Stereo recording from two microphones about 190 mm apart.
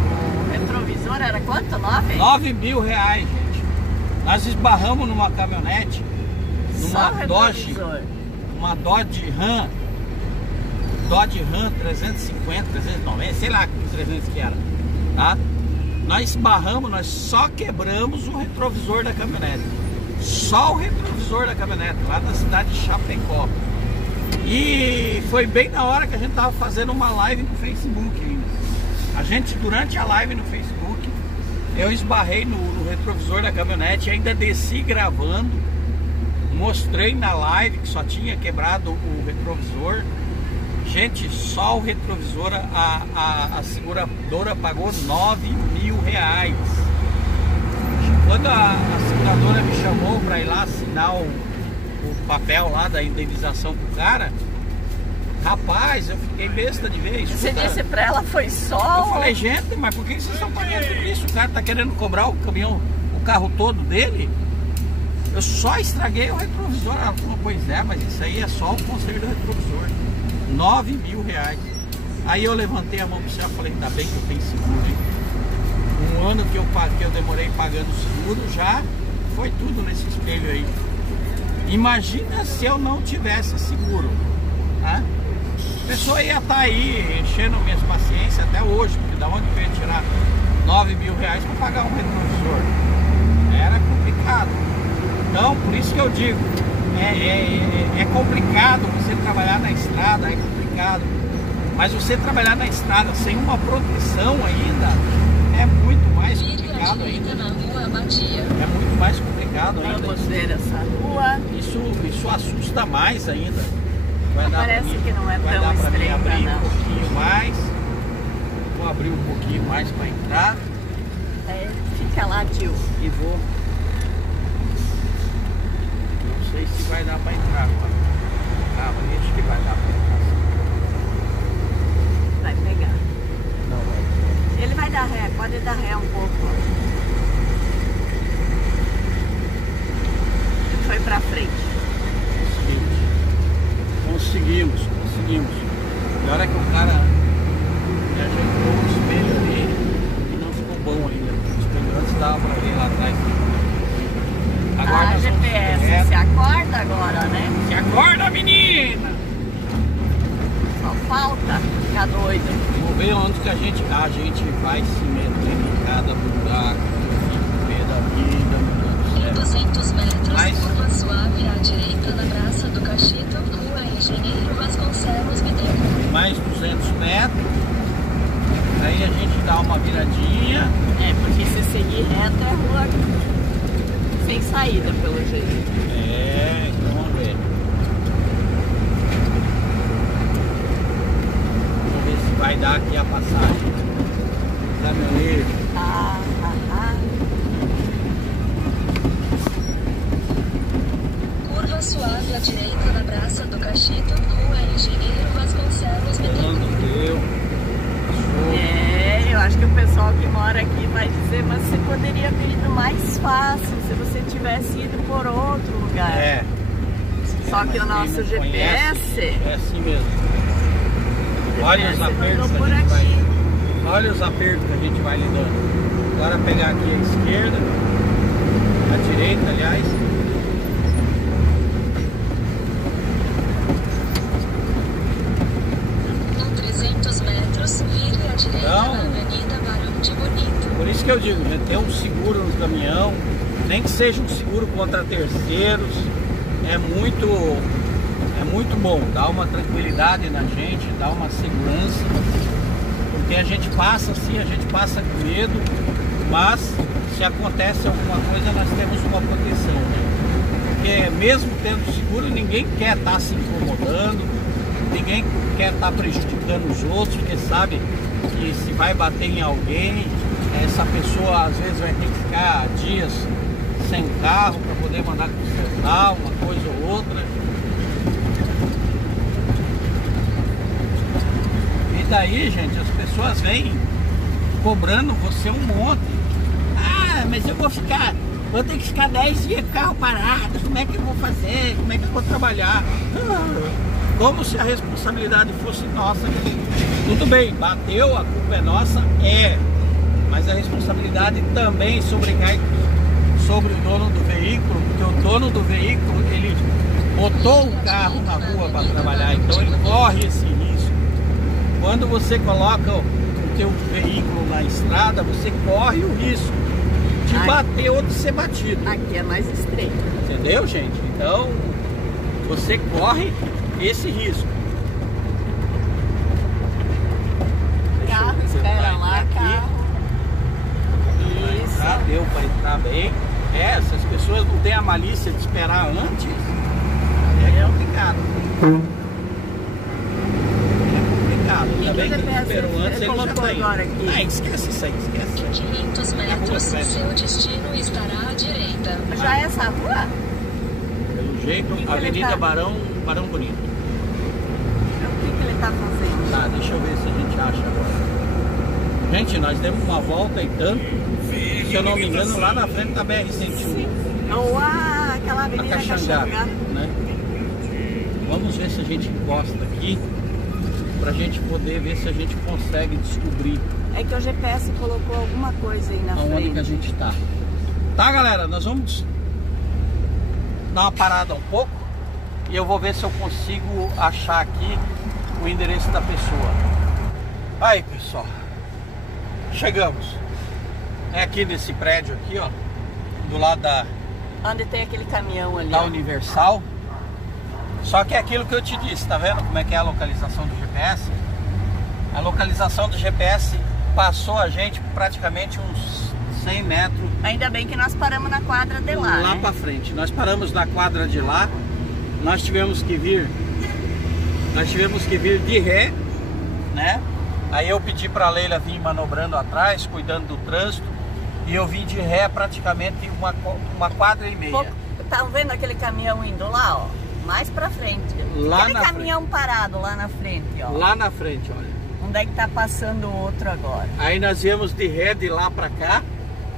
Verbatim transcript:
Retrovisor era quanto? nove? nove mil reais, gente. Nós esbarramos numa caminhonete, numa Dodge, uma Dodge Ram, Dodge Ram trezentos e cinquenta, trezentos e noventa, sei lá que trezentos que era, tá? Nós esbarramos, nós só quebramos o retrovisor da caminhonete. Só o retrovisor da caminhonete, lá da cidade de Chapecó. E foi bem na hora que a gente tava fazendo uma live no Facebook ainda. A gente, durante a live no Facebook, eu esbarrei no, no retrovisor da caminhonete, ainda desci gravando, mostrei na live que só tinha quebrado o retrovisor. Gente, só o retrovisor, a, a, a seguradora pagou nove mil reais. Quando a, a seguradora me chamou para ir lá assinar o, o papel lá da indenização pro cara, rapaz, eu fiquei besta de vez. Você disse pra ela foi só? Eu falei, gente, mas por que vocês estão pagando tudo isso? O cara tá querendo cobrar o caminhão, o carro todo dele? Eu só estraguei o retrovisor. Ela falou, pois é, mas isso aí é só o conserto do retrovisor. nove mil reais. Aí eu levantei a mão pro céu e falei, ainda bem que eu tenho seguro, hein? Um ano que eu, que eu demorei pagando seguro, já foi tudo nesse espelho aí. Imagina se eu não tivesse seguro, tá? A pessoa ia estar aí enchendo minhas paciências até hoje, porque da onde eu ia tirar nove mil reais para pagar um retrovisor? Era complicado. Então, por isso que eu digo, é, é, é complicado você trabalhar na estrada, é complicado. Mas você trabalhar na estrada sem uma proteção ainda é muito mais complicado ainda. É muito mais complicado ainda. Essa rua. Isso, isso assusta mais ainda. Vai dar Parece mim, que não é vai tão dar para mim abrir não. um pouquinho mais. Vou abrir um pouquinho mais para entrar. É, fica lá, tio. E vou. Não sei se vai dar para entrar agora. Ah, mas acho que vai dar para entrar. Vai pegar. Não vai. Ele vai dar ré, pode dar ré um pouco. Ele foi para frente. Conseguimos, conseguimos. Na hora que o cara me ajeitou o espelho ali e não ficou bom ainda. O espelho antes dava pra ver lá atrás. Agora ah, G P S, se acorda agora, né? Se acorda, menina! Só falta ficar doido. Vamos ver onde que a gente, a gente vai se meter em cada buraco, no meio da vida, meu Deus do céu. Em duzentos metros, Mas... curva suave à direita na Praça do Caxito, Rua Engenheiro Vasconcelos Medeiros. Mais duzentos metros. Aí a gente dá uma viradinha. É, porque se seguir reto é rua sem saída, pelo jeito. É, então vamos ver. Vamos ver se vai dar aqui a passagem. Caminhoneiro. Ah, ah, ah. Curva suave à direita na Praça do Caxito, Rua Engenheiro Vasconcelos Medeiros. É, eu acho que o pessoal que mora aqui vai dizer, mas você poderia ter ido mais fácil se você tivesse ido por outro lugar. É. Só é, que o nosso G P S... É assim mesmo. Olha os apertos que a gente vai... Olha os apertos que a gente vai lidando. Agora pegar aqui a esquerda, a direita, aliás. Com trezentos metros, vire à direita na Avenida Barão de Bonito. Por isso que eu digo, né, ter um seguro no caminhão, nem que seja um seguro contra terceiros, é muito, é muito bom, dá uma tranquilidade na gente, dá uma segurança, porque a gente passa assim, a gente passa com medo, mas se acontece alguma coisa nós temos uma proteção, né? Porque mesmo tendo seguro, ninguém quer estar se incomodando, ninguém quer estar prejudicando os outros, porque sabe que se vai bater em alguém, essa pessoa às vezes vai ter que ficar dias sem carro para poder mandar consertar uma coisa ou outra. E daí, gente, as pessoas vêm cobrando você um monte. Ah, mas eu vou ficar, vou ter que ficar dez dias com o carro parado, como é que eu vou fazer? Como é que eu vou trabalhar? Como se a responsabilidade fosse nossa. Tudo bem, bateu, a culpa é nossa, é. Mas a responsabilidade também sobrecai sobre o dono do veículo, porque o dono do veículo, ele botou o carro na rua para trabalhar, então ele corre esse risco. Quando você coloca o teu veículo na estrada, você corre o risco de aqui, bater ou de ser batido. Aqui é mais estreito. Entendeu, gente? Então, você corre esse risco. Carro, espera lá, carro. Isso. Já deu para entrar bem. É, essas pessoas não têm a malícia de esperar antes. É complicado. É complicado. Ainda bem que ele esperou antes, ele já tá indo. Ah, esquece isso aí, esquece. Em quinhentos metros, seu destino estará à direita. Já é essa rua? Pelo jeito, Avenida tá... Barão, Barão Bonito. O que, que ele tá fazendo? Tá, deixa eu ver se a gente acha agora. Gente, nós demos uma volta e tanto, se eu não me engano, lá na frente da B R cento e um. Ou aquela avenida Caxangá, né? Vamos ver se a gente encosta aqui, pra gente poder ver se a gente consegue descobrir. É que o G P S colocou alguma coisa aí na frente. Onde que a gente tá. Tá, galera, nós vamos dar uma parada um pouco e eu vou ver se eu consigo achar aqui o endereço da pessoa. Aí, pessoal. Chegamos. É aqui nesse prédio aqui, ó, do lado da... Onde tem aquele caminhão ali. Da Universal. Só que é aquilo que eu te disse, tá vendo como é que é a localização do G P S? A localização do G P S passou a gente praticamente uns cem metros. Ainda bem que nós paramos na quadra de lá, Lá né? pra frente. Nós paramos na quadra de lá. Nós tivemos que vir... Nós tivemos que vir de ré, né? Aí eu pedi para a Leila vir manobrando atrás, cuidando do trânsito, e eu vim de ré praticamente uma, uma quadra e meia. Pouco, tá vendo aquele caminhão indo lá, ó? Mais pra frente. Lá aquele na caminhão frente. parado lá na frente, ó. Lá na frente, olha. Onde é que tá passando o outro agora? Aí nós viemos de ré de lá pra cá,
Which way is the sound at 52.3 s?
40° left (ahead or behind).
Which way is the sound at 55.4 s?
40° left (ahead or behind).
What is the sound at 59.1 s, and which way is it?
Speech, 45° left (ahead or behind).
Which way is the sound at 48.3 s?
40° left (ahead or behind).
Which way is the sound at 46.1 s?
40° left (ahead or behind).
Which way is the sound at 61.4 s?
45° left (ahead or behind).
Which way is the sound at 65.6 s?
55° left (ahead or behind).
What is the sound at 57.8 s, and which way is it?
Speech, 5° left (ahead or behind).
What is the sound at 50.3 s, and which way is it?
Speech, 40° left (ahead or behind).